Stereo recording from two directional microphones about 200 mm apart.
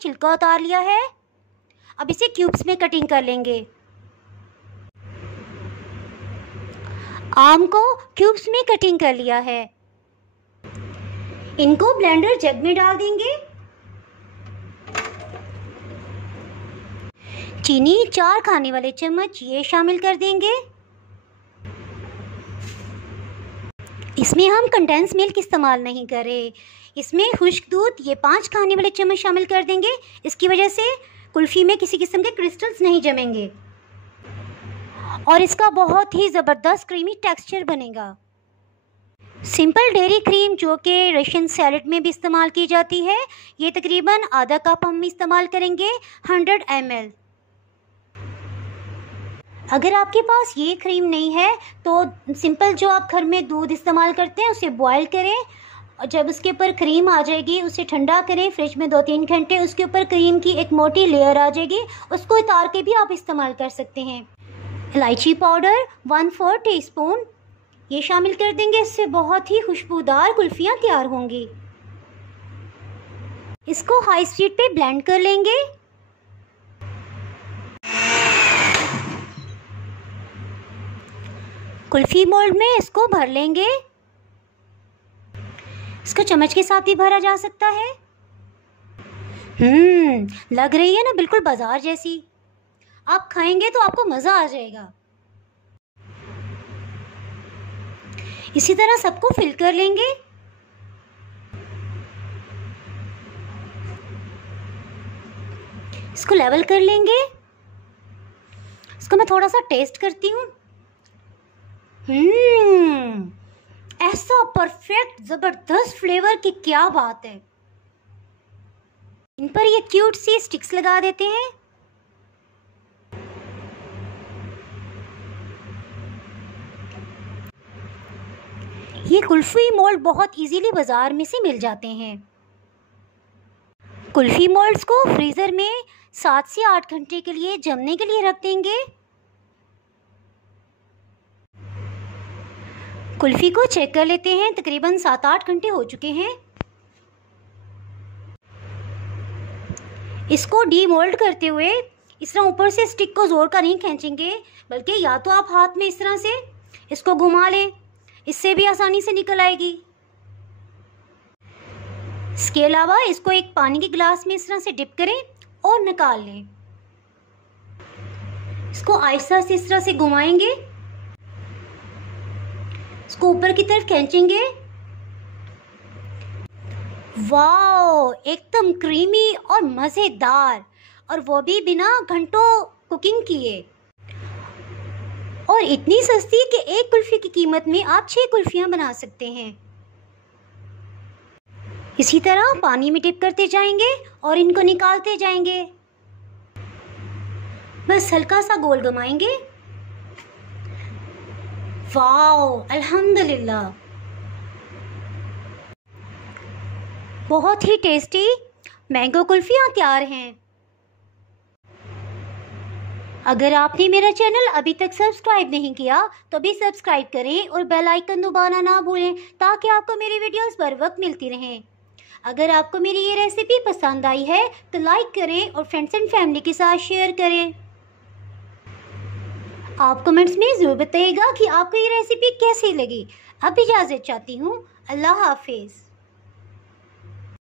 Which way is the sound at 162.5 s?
50° right (ahead or behind).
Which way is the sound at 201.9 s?
50° right (ahead or behind).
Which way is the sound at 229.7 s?
40° right (ahead or behind).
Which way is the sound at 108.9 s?
50° right (ahead or behind).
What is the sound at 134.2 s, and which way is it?
Speech, 45° right (ahead or behind).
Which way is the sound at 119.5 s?
50° right (ahead or behind).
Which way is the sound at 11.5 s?
45° right (ahead or behind).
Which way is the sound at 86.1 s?
55° right (ahead or behind).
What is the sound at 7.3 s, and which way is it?
A woman's voice, 45° right (ahead or behind).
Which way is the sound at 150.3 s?
55° right (ahead or behind).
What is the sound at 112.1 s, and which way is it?
A woman's voice, 40° right (ahead or behind).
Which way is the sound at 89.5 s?
45° right (ahead or behind).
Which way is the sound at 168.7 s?
50° right (ahead or behind).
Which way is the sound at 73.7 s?
40° right (ahead or behind).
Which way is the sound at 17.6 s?
45° right (ahead or behind).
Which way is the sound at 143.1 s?
45° right (ahead or behind).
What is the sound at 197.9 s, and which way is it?
A woman's voice, 50° right (ahead or behind).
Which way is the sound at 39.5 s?
50° right (ahead or behind).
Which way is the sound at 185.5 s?
40° right (ahead or behind).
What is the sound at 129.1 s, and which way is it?
Speech, 55° right (ahead or behind).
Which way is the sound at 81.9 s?
50° right (ahead or behind).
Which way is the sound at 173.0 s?
50° right (ahead or behind).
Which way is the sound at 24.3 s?
50° right (ahead or behind).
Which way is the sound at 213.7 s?
40° right (ahead or behind).